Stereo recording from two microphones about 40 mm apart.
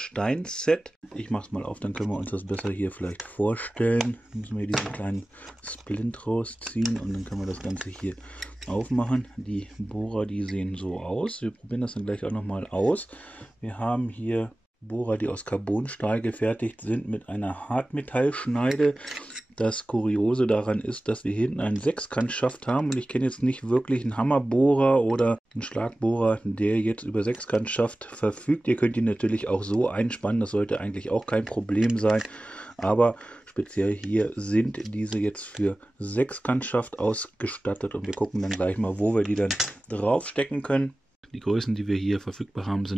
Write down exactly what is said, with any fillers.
Steinset. Ich mache es mal auf, dann können wir uns das besser hier vielleicht vorstellen. Dann müssen wir hier diesen kleinen Splint rausziehen und dann können wir das Ganze hier aufmachen. Die Bohrer, die sehen so aus. Wir probieren das dann gleich auch nochmal aus. Wir haben hier Bohrer, die aus Carbonstahl gefertigt sind mit einer Hartmetallschneide. Das Kuriose daran ist, dass wir hinten einen Sechskantschaft haben und ich kenne jetzt nicht wirklich einen Hammerbohrer oder einen Schlagbohrer, der jetzt über Sechskantschaft verfügt. Ihr könnt ihn natürlich auch so einspannen, das sollte eigentlich auch kein Problem sein, aber speziell hier sind diese jetzt für Sechskantschaft ausgestattet und wir gucken dann gleich mal, wo wir die dann draufstecken können. Die Größen, die wir hier verfügbar haben, sind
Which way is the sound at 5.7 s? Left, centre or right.
Left.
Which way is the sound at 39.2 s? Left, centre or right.
Centre.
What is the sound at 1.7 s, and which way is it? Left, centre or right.
Speech, left.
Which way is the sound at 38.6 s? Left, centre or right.
Left.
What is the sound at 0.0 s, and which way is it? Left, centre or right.
Speech, left.